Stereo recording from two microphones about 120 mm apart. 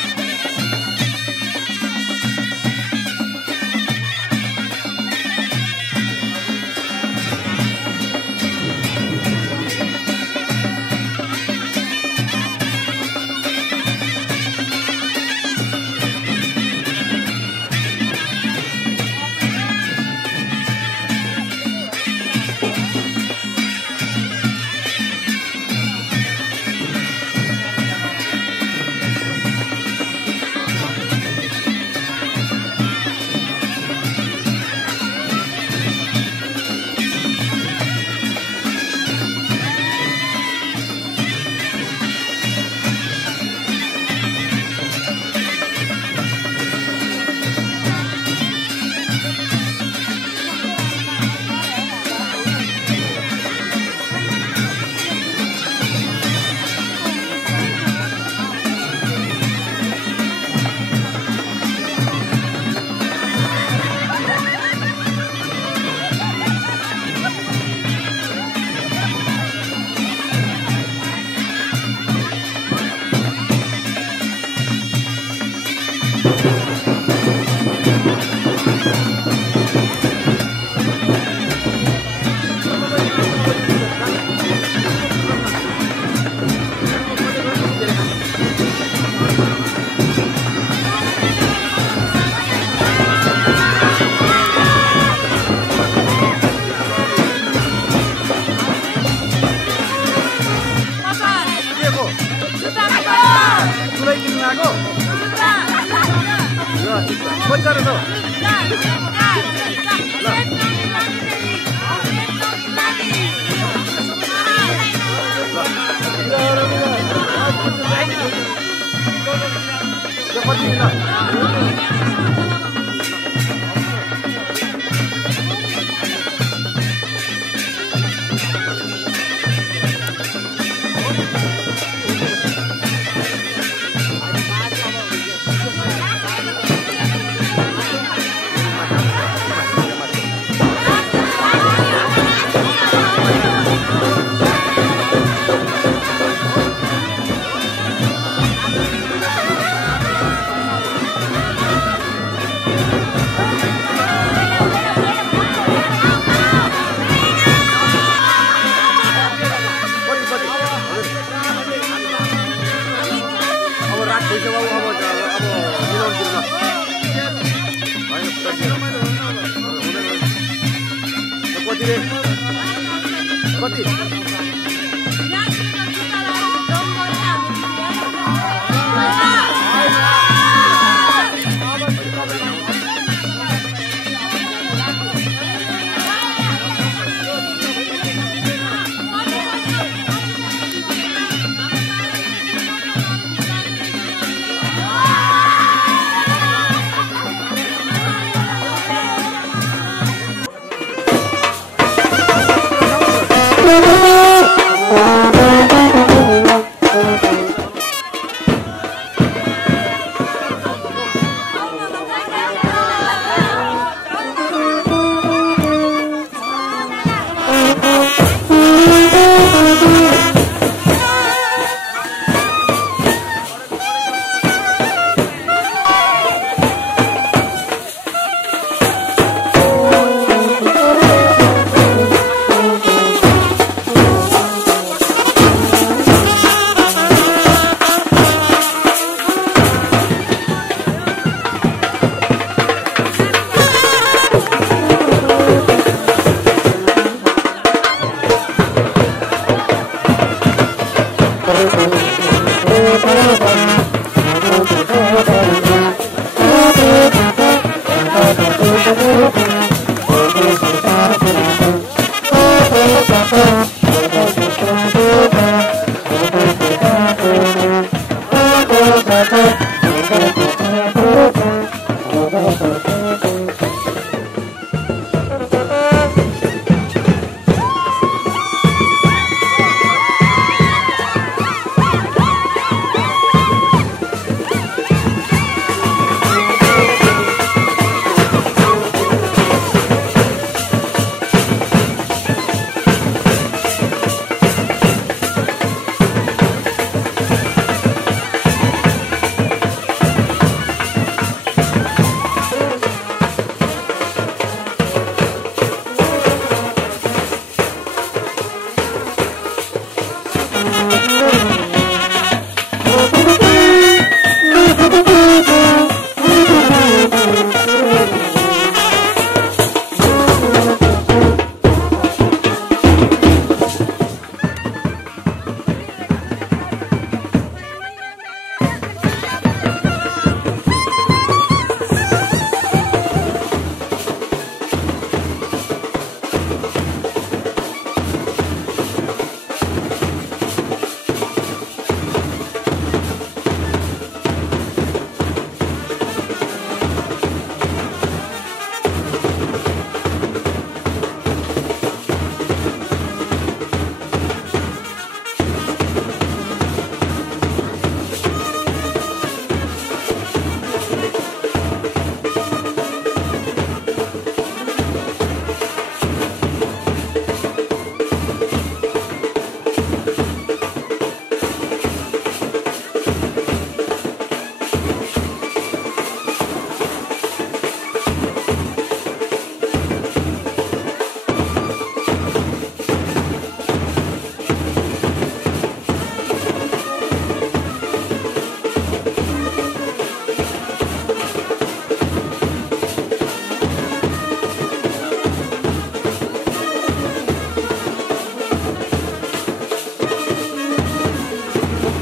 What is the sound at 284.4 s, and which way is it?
Music, 5° left (ahead or behind).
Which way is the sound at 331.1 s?
15° right (ahead or behind).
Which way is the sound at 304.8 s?
15° left (ahead or behind).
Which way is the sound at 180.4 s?
15° left (ahead or behind).